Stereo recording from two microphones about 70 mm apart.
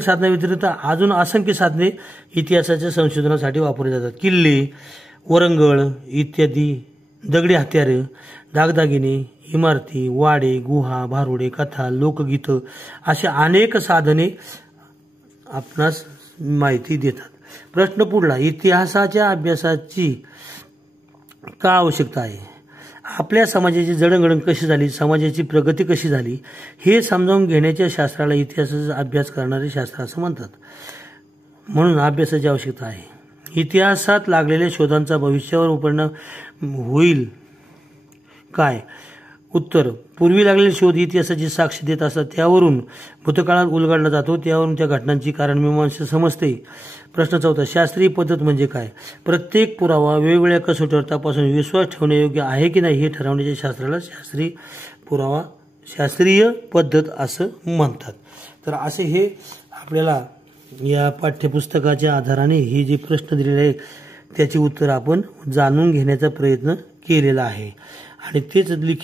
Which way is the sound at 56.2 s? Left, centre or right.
Centre.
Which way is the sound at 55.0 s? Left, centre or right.
Right.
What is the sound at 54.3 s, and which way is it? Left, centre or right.
Speech, right.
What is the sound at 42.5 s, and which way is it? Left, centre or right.
Speech, right.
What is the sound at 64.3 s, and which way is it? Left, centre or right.
Speech, right.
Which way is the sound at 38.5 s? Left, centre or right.
Centre.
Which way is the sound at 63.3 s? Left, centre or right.
Right.